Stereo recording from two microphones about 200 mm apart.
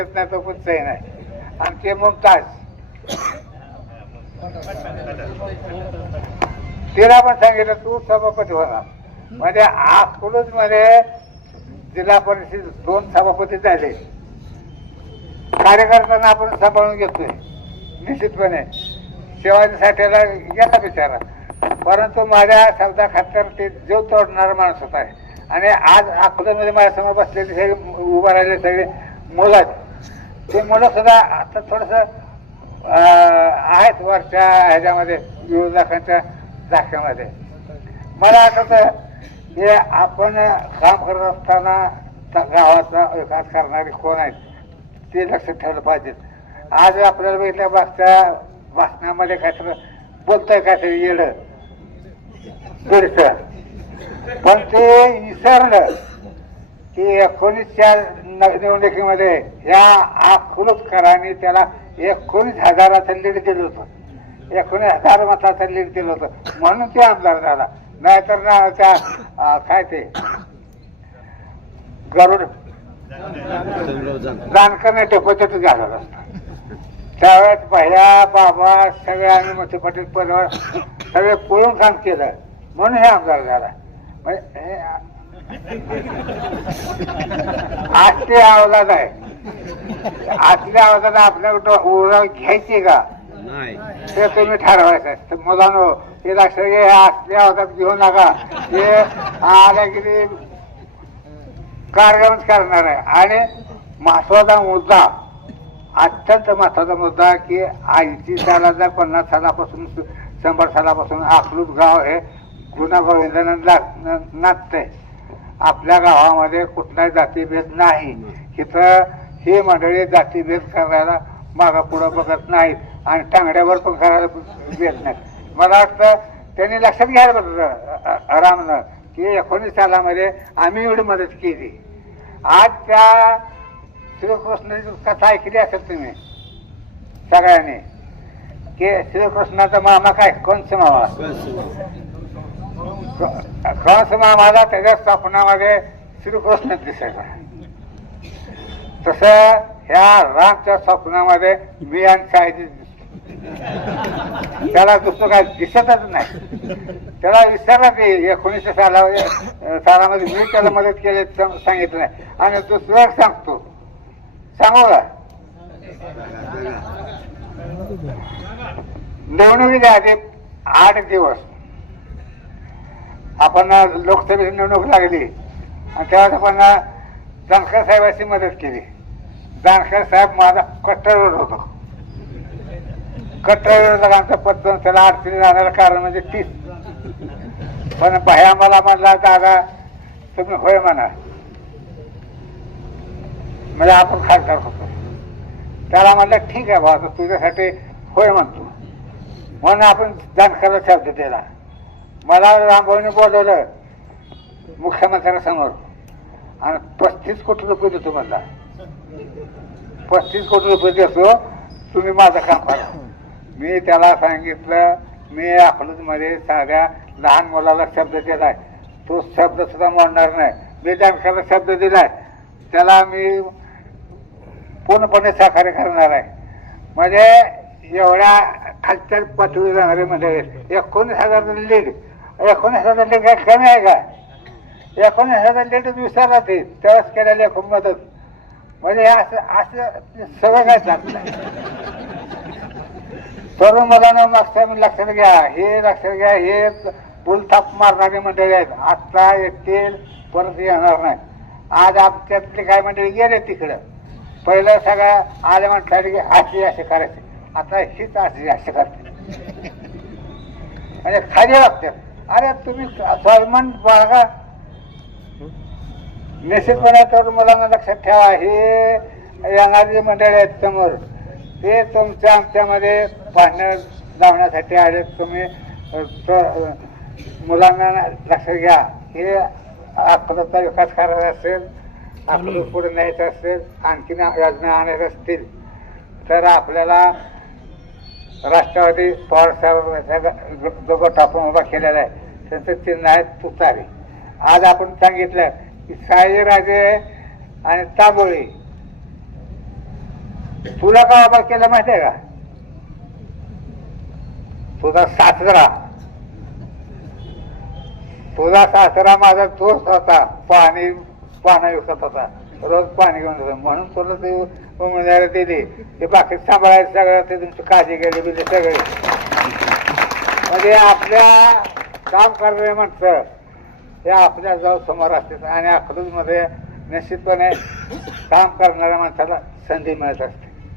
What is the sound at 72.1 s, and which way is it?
A man's voice, 40° right (ahead or behind).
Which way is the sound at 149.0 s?
40° right (ahead or behind).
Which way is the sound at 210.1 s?
40° right (ahead or behind).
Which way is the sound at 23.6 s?
40° right (ahead or behind).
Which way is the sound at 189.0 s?
40° right (ahead or behind).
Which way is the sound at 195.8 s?
40° right (ahead or behind).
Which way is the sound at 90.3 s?
45° right (ahead or behind).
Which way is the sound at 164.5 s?
40° right (ahead or behind).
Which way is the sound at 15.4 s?
40° right (ahead or behind).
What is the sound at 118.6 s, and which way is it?
A man's voice, 40° right (ahead or behind).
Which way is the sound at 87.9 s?
40° right (ahead or behind).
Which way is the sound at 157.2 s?
45° right (ahead or behind).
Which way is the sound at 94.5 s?
45° right (ahead or behind).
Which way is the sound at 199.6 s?
45° right (ahead or behind).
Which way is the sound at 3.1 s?
55° right (ahead or behind).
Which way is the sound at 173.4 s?
40° right (ahead or behind).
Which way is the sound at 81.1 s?
40° right (ahead or behind).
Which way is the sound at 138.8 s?
40° right (ahead or behind).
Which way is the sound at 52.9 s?
40° right (ahead or behind).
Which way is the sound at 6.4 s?
40° right (ahead or behind).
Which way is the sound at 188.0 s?
45° right (ahead or behind).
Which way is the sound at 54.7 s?
40° right (ahead or behind).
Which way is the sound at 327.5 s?
30° left (ahead or behind).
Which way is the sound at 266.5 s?
40° right (ahead or behind).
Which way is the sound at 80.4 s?
60° right (ahead or behind).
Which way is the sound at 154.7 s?
45° right (ahead or behind).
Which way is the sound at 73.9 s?
50° right (ahead or behind).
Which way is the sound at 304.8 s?
40° right (ahead or behind).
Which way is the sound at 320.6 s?
45° right (ahead or behind).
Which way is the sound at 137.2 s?
40° right (ahead or behind).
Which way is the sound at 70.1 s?
60° right (ahead or behind).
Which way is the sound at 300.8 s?
45° right (ahead or behind).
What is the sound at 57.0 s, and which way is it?
A man's voice, 40° right (ahead or behind).